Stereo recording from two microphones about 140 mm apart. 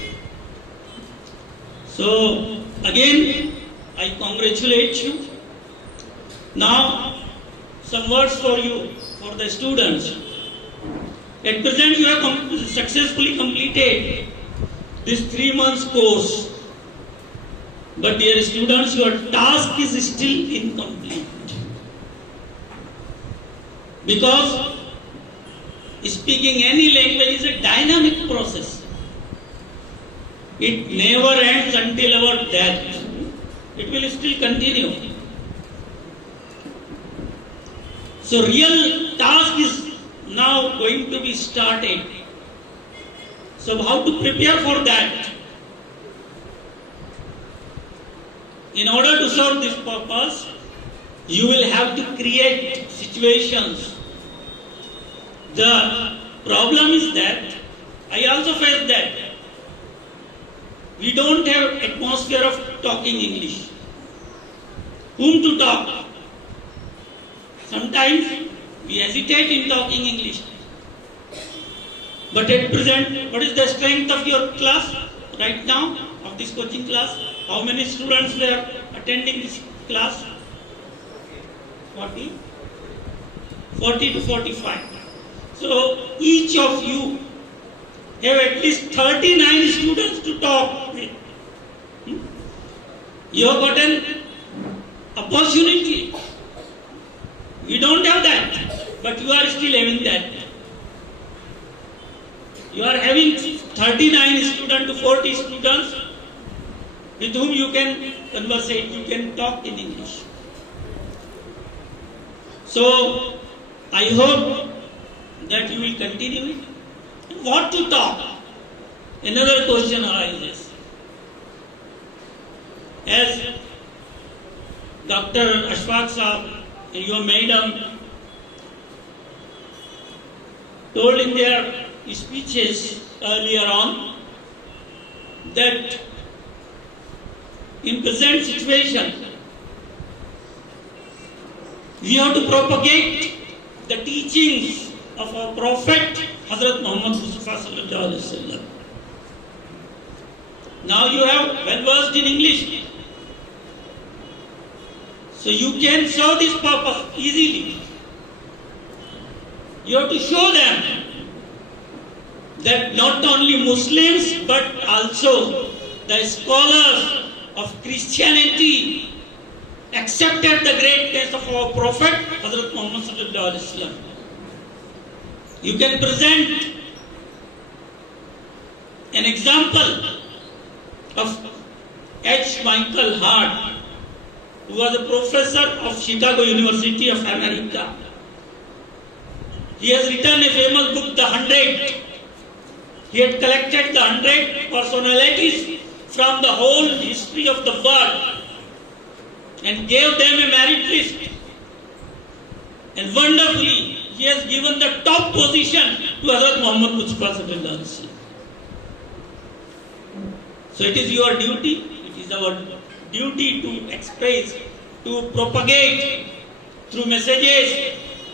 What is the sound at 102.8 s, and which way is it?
A man's voice, 60° left (ahead or behind).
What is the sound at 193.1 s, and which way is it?
A man's voice, 60° left (ahead or behind).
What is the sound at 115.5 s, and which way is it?
A man's voice, 60° left (ahead or behind).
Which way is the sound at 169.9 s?
60° left (ahead or behind).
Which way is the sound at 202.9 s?
60° left (ahead or behind).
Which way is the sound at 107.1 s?
60° left (ahead or behind).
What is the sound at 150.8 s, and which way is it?
A man's voice, 60° left (ahead or behind).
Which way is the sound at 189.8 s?
60° left (ahead or behind).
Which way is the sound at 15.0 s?
60° left (ahead or behind).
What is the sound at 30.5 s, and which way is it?
A man's voice, 60° left (ahead or behind).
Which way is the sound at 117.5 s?
60° left (ahead or behind).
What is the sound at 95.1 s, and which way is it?
A man's voice, 60° left (ahead or behind).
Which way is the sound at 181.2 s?
60° left (ahead or behind).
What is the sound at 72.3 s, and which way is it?
A man's voice, 60° left (ahead or behind).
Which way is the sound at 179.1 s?
60° left (ahead or behind).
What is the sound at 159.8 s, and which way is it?
A man's voice, 60° left (ahead or behind).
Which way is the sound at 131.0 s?
60° left (ahead or behind).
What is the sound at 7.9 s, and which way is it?
A man's voice, 60° left (ahead or behind).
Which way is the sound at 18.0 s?
60° left (ahead or behind).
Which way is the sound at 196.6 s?
60° left (ahead or behind).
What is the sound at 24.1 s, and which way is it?
A man's voice, 60° left (ahead or behind).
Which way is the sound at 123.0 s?
60° left (ahead or behind).